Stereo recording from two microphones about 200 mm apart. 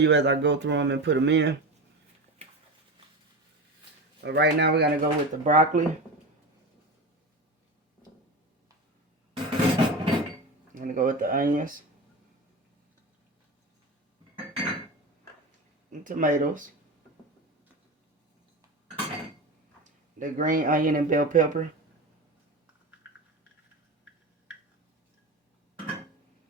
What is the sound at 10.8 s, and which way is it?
Speech, 45° right (ahead or behind).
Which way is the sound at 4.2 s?
60° right (ahead or behind).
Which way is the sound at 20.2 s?
40° right (ahead or behind).